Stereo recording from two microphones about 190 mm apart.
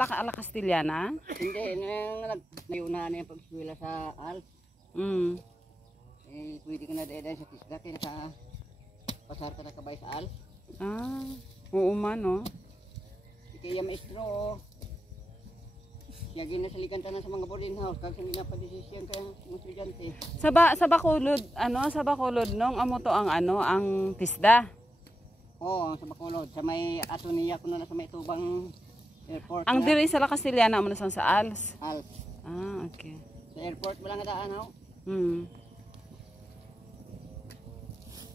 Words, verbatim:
ka ala Castellana? Hindi, nag-nayunahan na yung pag-eskwela sa Alps. Mm. Eh, pwede ka na dahil sa Tisla, kaya nakapasar ka na kabay sa Alps. Ah, oo man, no? Kaya maestro, siya ginasalikan na sa mga boarding house, kag sa minapadesisyon kaya mga estudyante. Sa, ba, sa Bacolod, ano, sa Bacolod, nung amo to ang ano, ang Tisda? Oo, sa Bacolod, sa may Atonia ko na sa may Tubang airport. Ang diri sa La Castellana mo na sa Alps? Alps. Ah, okay. Sa airport, wala nga daan, ho? Hmm.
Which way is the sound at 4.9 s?
5° left (ahead or behind).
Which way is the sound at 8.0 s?
30° left (ahead or behind).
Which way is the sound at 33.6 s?
30° left (ahead or behind).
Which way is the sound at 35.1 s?
Centre (ahead or behind).